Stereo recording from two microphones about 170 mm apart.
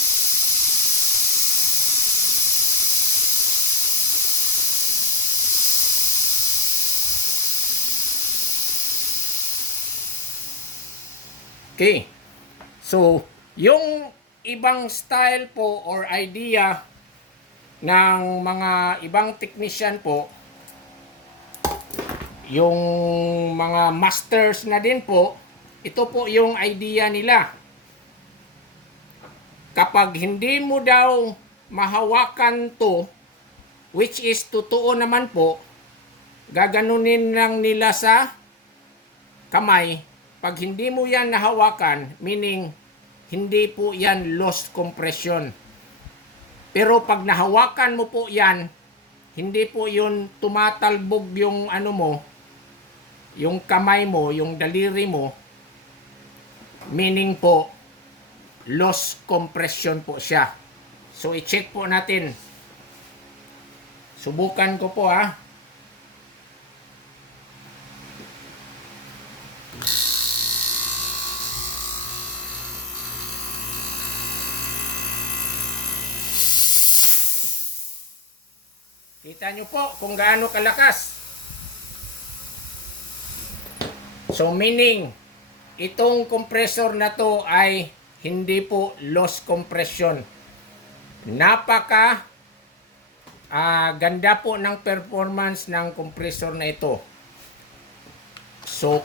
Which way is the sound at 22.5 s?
50° left (ahead or behind).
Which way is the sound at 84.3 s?
75° left (ahead or behind).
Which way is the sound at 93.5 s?
65° left (ahead or behind).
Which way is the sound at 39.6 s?
60° left (ahead or behind).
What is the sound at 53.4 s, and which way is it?
Speech, 65° left (ahead or behind).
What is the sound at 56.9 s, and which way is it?
Speech, 65° left (ahead or behind).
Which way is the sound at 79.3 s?
65° left (ahead or behind).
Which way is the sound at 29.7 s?
60° left (ahead or behind).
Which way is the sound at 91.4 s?
70° left (ahead or behind).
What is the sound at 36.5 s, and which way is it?
Speech, 60° left (ahead or behind).